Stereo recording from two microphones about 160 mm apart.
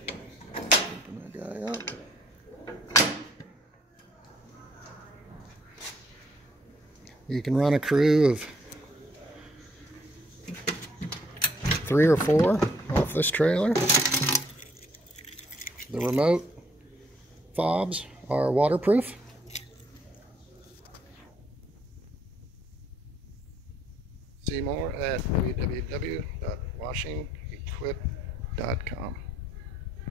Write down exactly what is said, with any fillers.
Open that guy up. You can run a crew of three or four off this trailer. The remote fobs are waterproof. See more at w w w dot washing equip dot com.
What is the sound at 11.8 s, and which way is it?
Speech, 15° left (ahead or behind).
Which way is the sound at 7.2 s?
Centre (ahead or behind).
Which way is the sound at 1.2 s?
10° right (ahead or behind).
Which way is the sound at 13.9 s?
15° left (ahead or behind).